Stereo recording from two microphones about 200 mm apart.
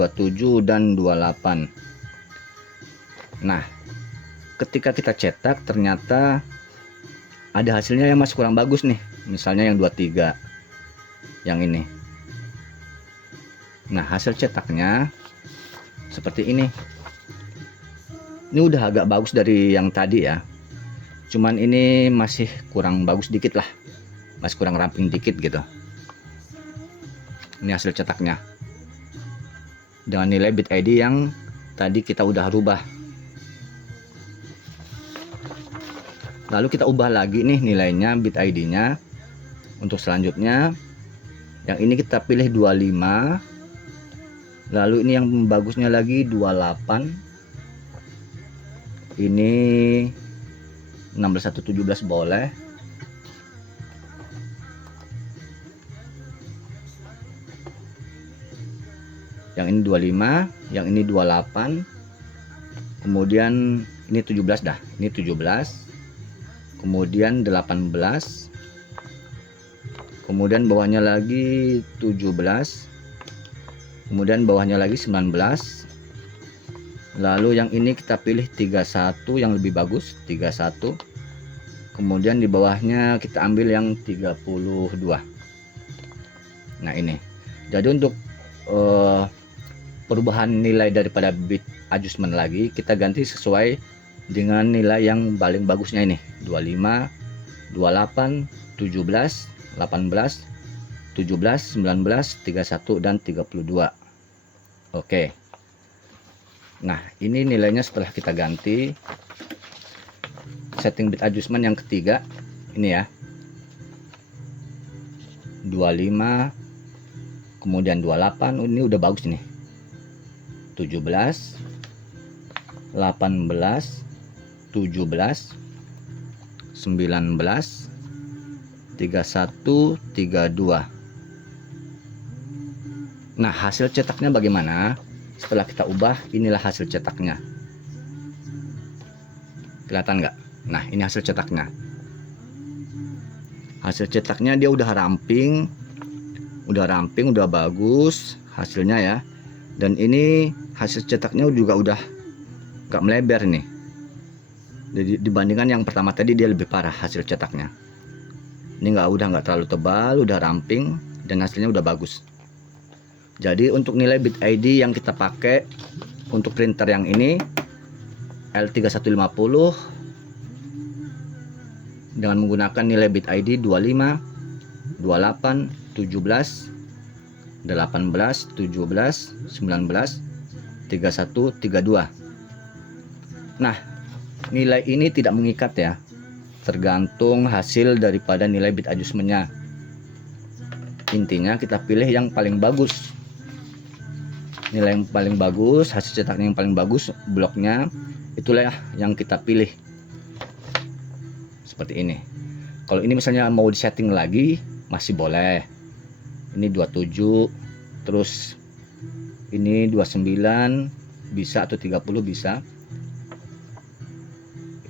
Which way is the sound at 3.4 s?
55° left (ahead or behind).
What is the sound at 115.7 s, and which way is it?
Speech, 45° left (ahead or behind).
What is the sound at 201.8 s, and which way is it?
Speech, 50° left (ahead or behind).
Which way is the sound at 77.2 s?
55° left (ahead or behind).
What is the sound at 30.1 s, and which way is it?
Speech, 60° left (ahead or behind).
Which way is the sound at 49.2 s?
50° left (ahead or behind).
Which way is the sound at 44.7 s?
50° left (ahead or behind).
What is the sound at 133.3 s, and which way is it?
Speech, 60° left (ahead or behind).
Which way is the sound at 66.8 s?
50° left (ahead or behind).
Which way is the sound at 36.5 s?
60° left (ahead or behind).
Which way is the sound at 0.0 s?
50° left (ahead or behind).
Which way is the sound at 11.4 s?
55° left (ahead or behind).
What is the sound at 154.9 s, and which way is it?
Speech, 60° left (ahead or behind).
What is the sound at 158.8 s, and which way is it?
Speech, 60° left (ahead or behind).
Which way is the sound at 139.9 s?
50° left (ahead or behind).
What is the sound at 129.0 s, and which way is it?
Speech, 55° left (ahead or behind).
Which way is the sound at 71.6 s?
50° left (ahead or behind).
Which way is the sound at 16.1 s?
55° left (ahead or behind).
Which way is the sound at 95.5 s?
50° left (ahead or behind).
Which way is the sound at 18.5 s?
45° left (ahead or behind).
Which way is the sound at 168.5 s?
60° left (ahead or behind).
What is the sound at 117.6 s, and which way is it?
Speech, 45° left (ahead or behind).